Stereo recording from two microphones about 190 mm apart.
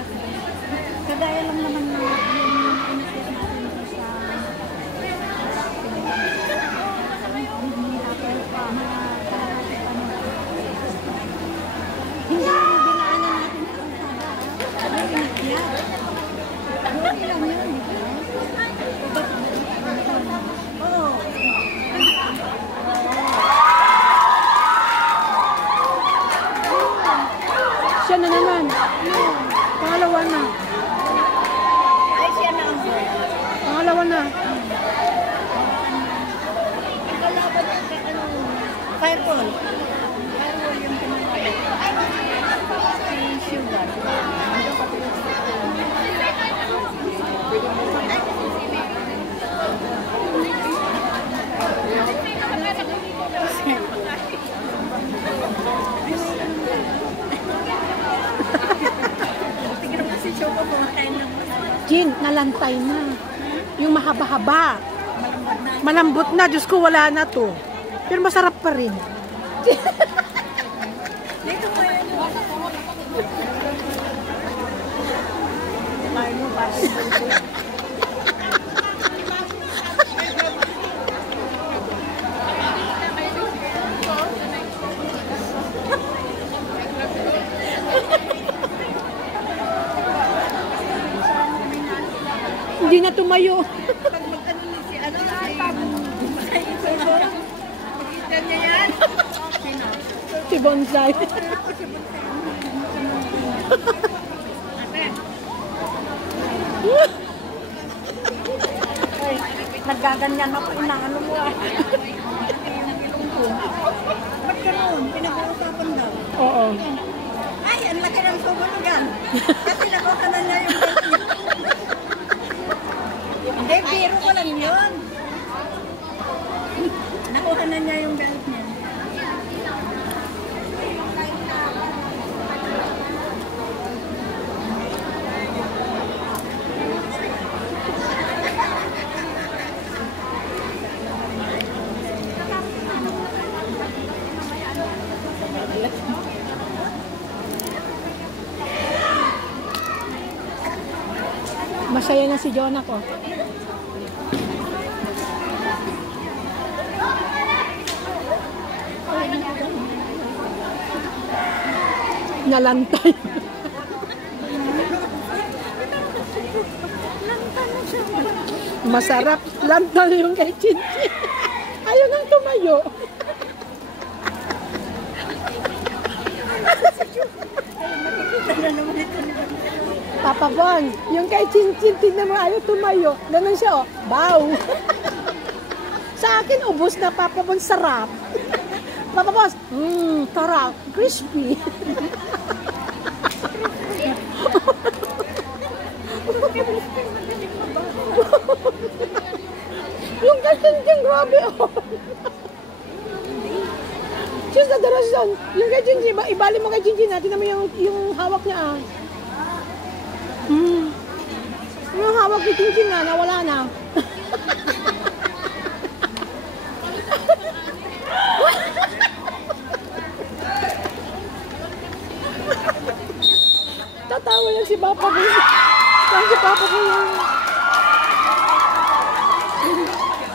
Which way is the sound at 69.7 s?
20° right (ahead or behind).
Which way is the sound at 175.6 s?
5° right (ahead or behind).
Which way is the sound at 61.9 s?
20° right (ahead or behind).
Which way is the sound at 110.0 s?
15° right (ahead or behind).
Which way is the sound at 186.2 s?
20° right (ahead or behind).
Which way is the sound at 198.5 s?
15° right (ahead or behind).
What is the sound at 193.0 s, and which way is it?
Chicken, 5° left (ahead or behind).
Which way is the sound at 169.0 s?
25° right (ahead or behind).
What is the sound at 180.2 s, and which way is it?
Speech, 15° right (ahead or behind).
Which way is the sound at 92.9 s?
40° right (ahead or behind).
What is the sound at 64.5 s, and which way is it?
Speech, 5° right (ahead or behind).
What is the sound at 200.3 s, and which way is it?
Speech, 20° right (ahead or behind).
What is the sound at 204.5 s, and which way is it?
Speech, 20° right (ahead or behind).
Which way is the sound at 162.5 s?
30° right (ahead or behind).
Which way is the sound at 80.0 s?
20° right (ahead or behind).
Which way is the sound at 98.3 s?
55° right (ahead or behind).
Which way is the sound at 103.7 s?
25° right (ahead or behind).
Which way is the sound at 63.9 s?
25° right (ahead or behind).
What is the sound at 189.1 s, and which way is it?
A woman's voice, 15° right (ahead or behind).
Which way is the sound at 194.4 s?
15° right (ahead or behind).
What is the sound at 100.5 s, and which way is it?
A woman's voice, 35° right (ahead or behind).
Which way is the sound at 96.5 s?
60° right (ahead or behind).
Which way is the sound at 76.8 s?
20° right (ahead or behind).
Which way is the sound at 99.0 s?
30° right (ahead or behind).